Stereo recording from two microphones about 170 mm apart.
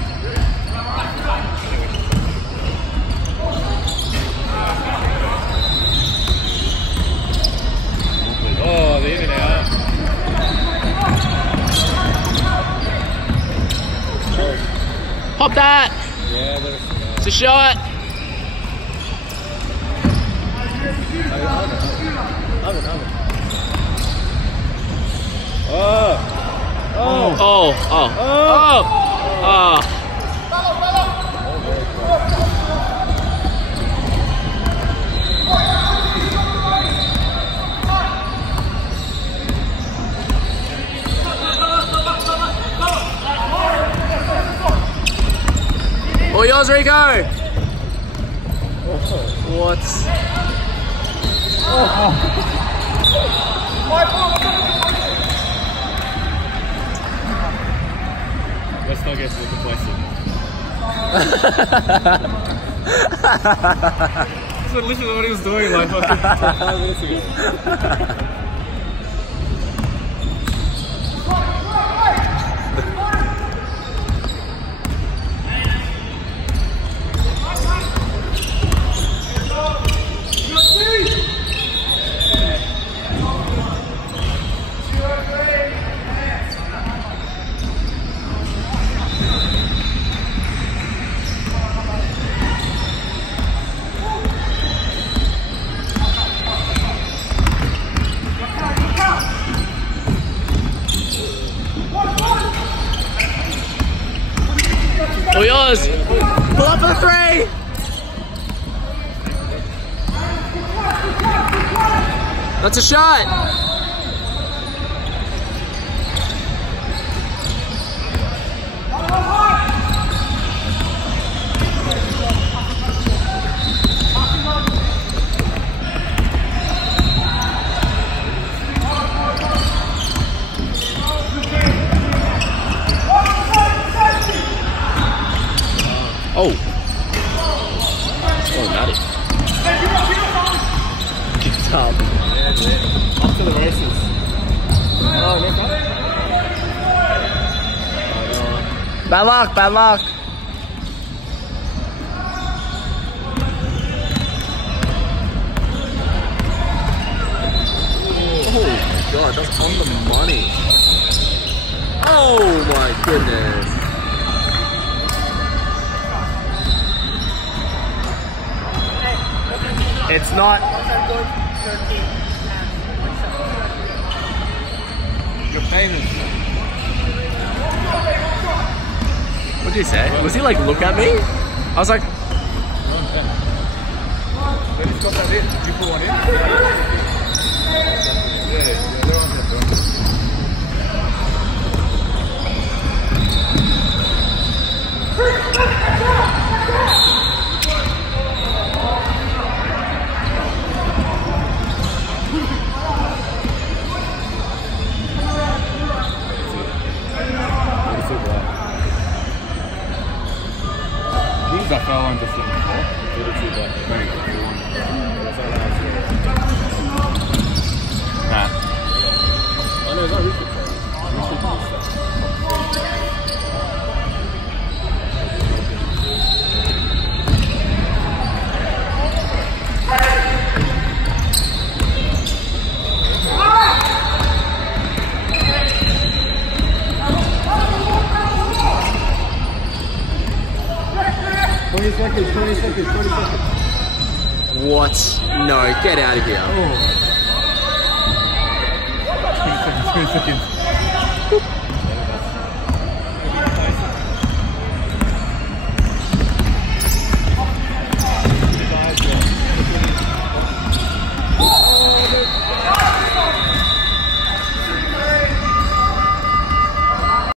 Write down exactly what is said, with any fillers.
Oh, viene ya. Pop that. Yeah, there's, uh, it's a shot. Oven, oven. Oh. Oh. Oh. Oh. Oh. Oh. All yours, Rico. What? Oh. Let's not get too complacent. That's literally what he was doing like five minutes ago. All yours. Pull up for three. That's a shot. Oh. Oh, nutty. Good job. Yeah, yeah. Off to the races. Oh, no problem. Oh, no. Bad luck, bad luck. Oh my god, that's on the money. Oh my goodness. It's not. You're famous. What did he say? Was he like, look at me? I was like. Then he's got that in. Did you put one in? Yeah, yeah, they're on there. I fell on just looking for. Little too black. Nah. Oh no, it's not Ricky. twenty seconds, twenty seconds, twenty seconds. What? No, get out of here. Oh. twenty seconds, twenty seconds.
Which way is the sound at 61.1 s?
25° left (ahead or behind).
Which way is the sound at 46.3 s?
25° left (ahead or behind).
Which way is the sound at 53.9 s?
10° right (ahead or behind).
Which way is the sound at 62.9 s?
20° left (ahead or behind).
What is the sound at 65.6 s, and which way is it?
A man's voice, 15° left (ahead or behind).